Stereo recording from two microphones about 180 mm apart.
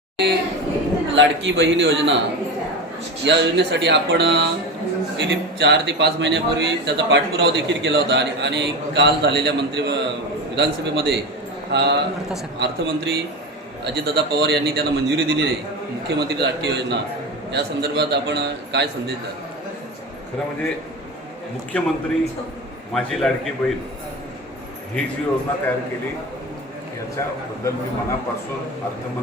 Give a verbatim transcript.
लाडकी बहीण योजना या योजनेसाठी आपण गेली चार ते पाच महिन्यापूर्वी त्याचा पाठपुरावा देखील केला होता आणि आणि काल झालेल्या मंत्री विधानसभेमध्ये हा अर्थमंत्री अजितदादा पवार यांनी त्यांना मंजुरी दिली आहे. मुख्यमंत्री लाडकी योजना या संदर्भात आपण काय संदेश द्याल? खरं म्हणजे मुख्यमंत्री माझी लाडकी बहीण ही जी योजना तयार केली याच्याबद्दल मी मनापासून अर्थमंत्री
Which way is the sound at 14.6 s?
60° right (ahead or behind).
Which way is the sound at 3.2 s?
75° right (ahead or behind).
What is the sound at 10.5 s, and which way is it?
A man's voice, 80° right.